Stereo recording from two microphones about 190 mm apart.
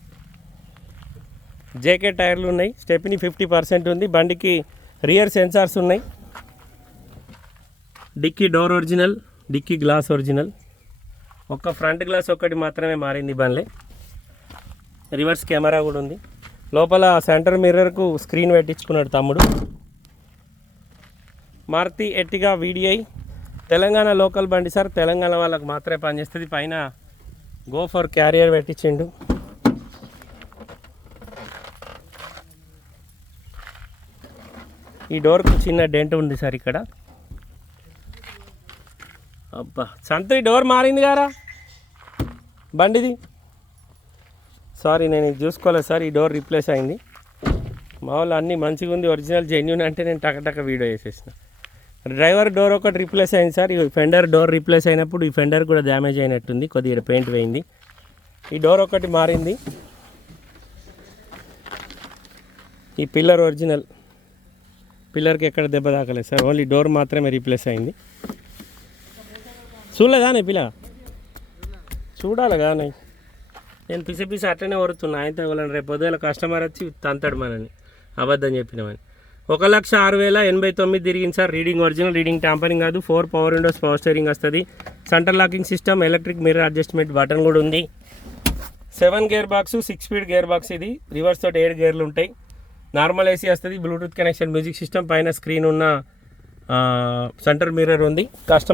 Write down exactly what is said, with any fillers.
JK టైర్లు ఉన్నాయి. Stepney fifty percent ఉంది. బండికి రియర్ సెన్సార్స్ ఉన్నాయి. Dicky door original, dicky glass original. ఒక్క ఫ్రంట్ గ్లాస్ ఒక్కటి మాత్రమే మారింది బండ్లే. రివర్స్ కెమెరా కూడా ఉంది. లోపల సెంటర్ మిర్రర్కు స్క్రీన్ పెట్టించుకున్నాడు తమ్ముడు. Maruti Ertiga VDI Telangana local బండి సార్, తెలంగాణ వాళ్ళకు మాత్రమే పనిచేస్తుంది. పైన గో ఫర్ క్యారియర్ పెట్టించిండు. ఈ డోర్కు చిన్న డెంట్ ఉంది సార్ ఇక్కడ. అబ్బా సంతరి డోర్ మారింది గారా బండిది. సారీ నేను ఇది చూసుకోలేదు సార్, ఈ డోర్ రీప్లేస్ అయింది. మా వాళ్ళు అన్నీ మంచిగా ఉంది, ఒరిజినల్ జెన్యూన్ అంటే నేను టకటక వీడియో వేసేసిన. డ్రైవర్ డోర్ ఒకటి రీప్లేస్ అయింది సార్. ఈ ఫెండర్ డోర్ రీప్లేస్ అయినప్పుడు ఈ ఫెండర్ కూడా డ్యామేజ్ అయినట్టుంది, కొద్దిగా పెయింట్ వేయింది. ఈ డోర్ ఒకటి మారింది. ఈ పిల్లర్ ఒరిజినల్, పిల్లర్కి ఎక్కడ దెబ్బ తాకలేదు సార్, ఓన్లీ డోర్ మాత్రమే రీప్లేస్ అయింది. చూడలేదా నీ పిల్ల? చూడాలి కానీ నేను పిసి పిసి అట్టనే వరుతున్నా. అయితే వాళ్ళని రేపు పొద్దుగల కస్టమర్ వచ్చి తంతాడు మనని అబద్ధం చెప్పినామని. ఒక లక్ష ఆరు వేల ఎనభై తొమ్మిది తిరిగింది sir. Reading original, reading tampering కాదు. Four power Windows, power steering వస్తుంది. Centre locking system, electric mirror adjustment button కూడా ఉంది. Seven gear box, six speed gear box. ఇది రివర్స్ తోటి ఏడు గేర్లు ఉంటాయి. నార్మల్ ఏసీ వస్తుంది. బ్లూటూత్ కనెక్షన్, మ్యూజిక్ సిస్టమ్, పైన స్క్రీన్ ఉన్న సెంటర్ మిర్రర్ ఉంది. కస్టమర్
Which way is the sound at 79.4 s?
10° right (ahead or behind).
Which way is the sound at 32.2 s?
15° right (ahead or behind).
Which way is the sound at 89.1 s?
5° right (ahead or behind).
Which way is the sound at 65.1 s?
30° left (ahead or behind).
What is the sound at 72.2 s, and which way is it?
Speech, 25° left (ahead or behind).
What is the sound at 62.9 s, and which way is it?
Speech, 20° left (ahead or behind).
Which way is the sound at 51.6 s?
5° right (ahead or behind).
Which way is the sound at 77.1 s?
5° right (ahead or behind).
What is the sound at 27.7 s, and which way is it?
Speech, 25° left (ahead or behind).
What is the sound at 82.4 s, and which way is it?
Speech, 15° left (ahead or behind).